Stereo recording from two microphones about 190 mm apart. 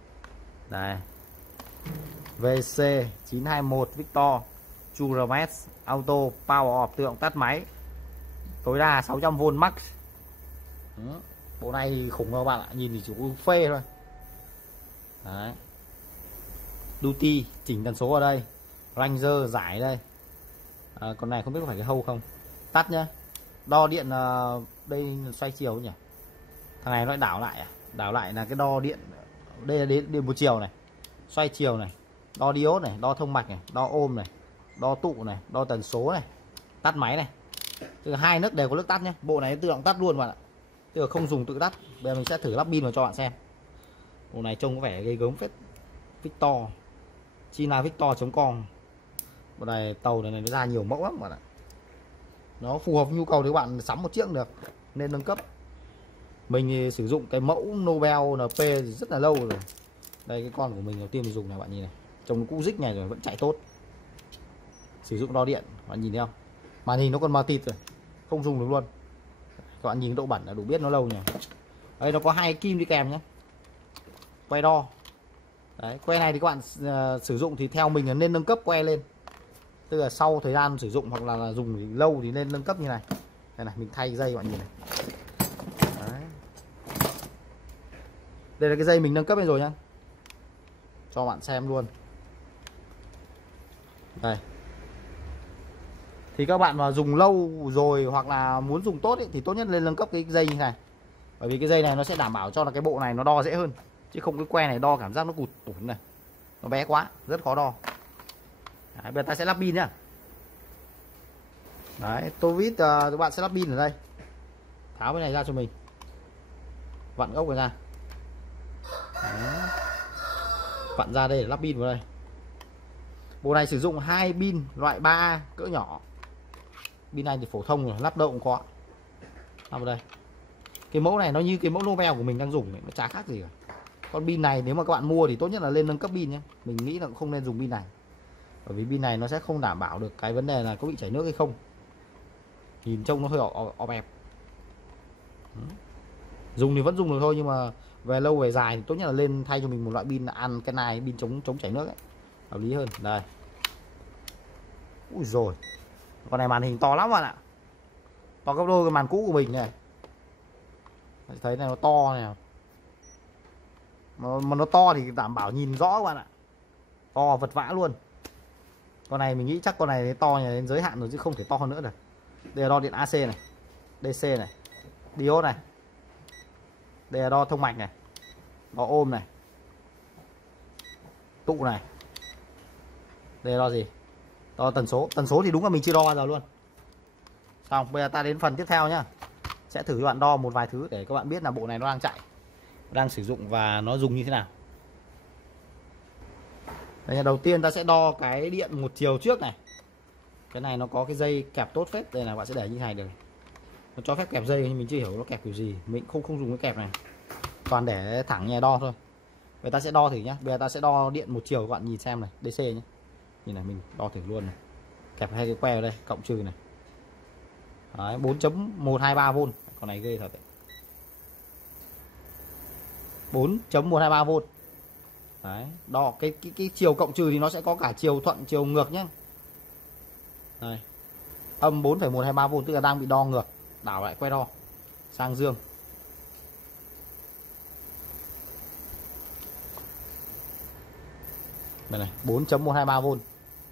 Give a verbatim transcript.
Đây. vê xê chín hai mốt Victor Churamet Auto Power Off tự động tắt máy. Tối đa sáu trăm vôn max. Ừ. Bộ này thì khủng các bạn ạ, nhìn thì chỉ có phê thôi. Đấy. Duty chỉnh tần số ở đây, Ranger giải đây. À, con này không biết có phải cái hâu không. Tắt nhá. Đo điện uh, đây xoay chiều nhỉ. Thằng này nó đảo lại à? Đảo lại là cái đo điện. Đây là điện, điện một chiều này. Xoay chiều này, đo diode này, đo thông mạch này, đo ôm này, đo tụ này, đo tần số này, tắt máy này. Từ hai nấc đều có nước tắt nhé. Bộ này tự động tắt luôn bạn ạ. Tức là không dùng tự tắt. Bây giờ mình sẽ thử lắp pin vào cho bạn xem. Bộ này trông có vẻ gây gớm phết. Victor China Victor chấm com. Bộ này tàu này, này nó ra nhiều mẫu lắm bạn ạ. Nó phù hợp với nhu cầu thì các bạn sắm một chiếc được nên nâng cấp. Mình thì sử dụng cái mẫu Nobel en pê rất là lâu rồi. Đây cái con của mình đầu tiên mình dùng này bạn nhìn này. Trông cũ dích này rồi vẫn chạy tốt. Sử dụng đo điện, bạn nhìn thấy không? Màn hình nó còn mờ tịt rồi, không dùng được luôn. Các bạn nhìn độ bẩn là đủ biết nó lâu nhỉ. Đây nó có hai kim đi kèm nhé. Que đo. Đấy, que này thì các bạn uh, sử dụng thì theo mình là nên nâng cấp que lên. Tức là sau thời gian sử dụng hoặc là, là dùng thì lâu thì nên nâng cấp như này. Đây này, mình thay dây bạn nhìn này. Đấy. Đây là cái dây mình nâng cấp lên rồi nhá. Cho bạn xem luôn. Đây. Thì các bạn mà dùng lâu rồi hoặc là muốn dùng tốt ấy, thì tốt nhất lên nâng cấp cái dây như này. Bởi vì cái dây này nó sẽ đảm bảo cho là cái bộ này nó đo dễ hơn. Chứ không cái que này đo cảm giác nó cụt tủn này. Nó bé quá, rất khó đo. Đấy, bây giờ ta sẽ lắp pin nhá. Đấy, tô vít uh, các bạn sẽ lắp pin ở đây. Tháo cái này ra cho mình. Vặn gốc này ra. Đấy. Vặn ra đây để lắp pin vào đây. Bộ này sử dụng hai pin loại ba A cỡ nhỏ. Pin này thì phổ thông rồi, lắp đâu cũng có. Lắp vào đây. Cái mẫu này nó như cái mẫu Nobel của mình đang dùng ấy, nó chả khác gì cả. Con pin này nếu mà các bạn mua thì tốt nhất là lên nâng cấp pin nhé. Mình nghĩ là cũng không nên dùng pin này. Bởi vì pin này nó sẽ không đảm bảo được cái vấn đề là có bị chảy nước hay không. Nhìn trông nó hơi ọp ẹp. Dùng thì vẫn dùng được thôi, nhưng mà về lâu về dài thì tốt nhất là lên thay cho mình một loại pin ăn cái này, pin chống chống chảy nước ấy. Hợp lý hơn. Đây. Ui rồi. Con này màn hình to lắm bạn ạ. To gấp đôi cái màn cũ của mình này. Thấy này nó to này. Mà, mà nó to thì đảm bảo nhìn rõ các bạn ạ. To vật vã luôn. Con này mình nghĩ chắc con này to nhà đến giới hạn rồi chứ không thể to hơn nữa được. Đây là đo điện a xê này, đê xê này, diode này. Đây là đo thông mạch này, đo ôm này, tụ này. Đây là đo gì? Đo tần số. Tần số thì đúng là mình chưa đo bao giờ luôn. Xong, bây giờ ta đến phần tiếp theo nhá. Sẽ thử cho bạn đo một vài thứ để các bạn biết là bộ này nó đang chạy, đang sử dụng và nó dùng như thế nào. Đây là đầu tiên ta sẽ đo cái điện một chiều trước này. Cái này nó có cái dây kẹp tốt phết. Đây là bạn sẽ để như này được. Nó cho phép kẹp dây nhưng mình chưa hiểu nó kẹp kiểu gì. Mình không không dùng cái kẹp này. Toàn để thẳng nhà đo thôi. Bây giờ ta sẽ đo thử nhá. Bây giờ ta sẽ đo điện một chiều, các bạn nhìn xem này, đê xê nhé. Nhìn này, mình đo thử luôn này. Kẹp hai cái que ở đây, cộng trừ này. Đấy, bốn chấm một hai ba vôn. Con này ghê thật đấy. bốn chấm một hai ba vôn. Đấy, đo cái, cái cái chiều cộng trừ thì nó sẽ có cả chiều thuận, chiều ngược nhé. Đây. Âm bốn phẩy một hai ba vôn, tức là đang bị đo ngược. Đảo lại que đo sang dương. Đây này, bốn chấm một hai ba vôn.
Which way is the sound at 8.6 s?
15° left (ahead or behind).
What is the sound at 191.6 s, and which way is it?
Speech, centre (ahead or behind).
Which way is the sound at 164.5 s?
15° left (ahead or behind).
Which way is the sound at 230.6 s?
25° left (ahead or behind).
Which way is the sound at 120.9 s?
30° left (ahead or behind).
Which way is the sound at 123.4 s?
25° left (ahead or behind).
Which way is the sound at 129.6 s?
25° left (ahead or behind).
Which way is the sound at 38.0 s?
25° left (ahead or behind).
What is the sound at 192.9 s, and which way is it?
A man's voice, 40° right (ahead or behind).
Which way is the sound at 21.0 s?
25° left (ahead or behind).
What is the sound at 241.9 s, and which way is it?
Speech, 25° left (ahead or behind).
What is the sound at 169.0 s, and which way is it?
Speech, 20° left (ahead or behind).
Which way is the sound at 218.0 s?
25° left (ahead or behind).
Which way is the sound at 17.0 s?
25° left (ahead or behind).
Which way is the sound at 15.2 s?
25° left (ahead or behind).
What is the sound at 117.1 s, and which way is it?
A man's voice, 30° left (ahead or behind).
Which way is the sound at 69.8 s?
20° left (ahead or behind).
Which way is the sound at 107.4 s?
15° left (ahead or behind).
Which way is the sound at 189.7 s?
15° left (ahead or behind).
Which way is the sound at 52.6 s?
30° left (ahead or behind).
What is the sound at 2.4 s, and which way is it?
Speech, 20° left (ahead or behind).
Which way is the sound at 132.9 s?
25° left (ahead or behind).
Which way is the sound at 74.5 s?
30° left (ahead or behind).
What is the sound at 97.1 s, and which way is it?
Speech, 25° left (ahead or behind).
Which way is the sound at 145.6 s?
35° left (ahead or behind).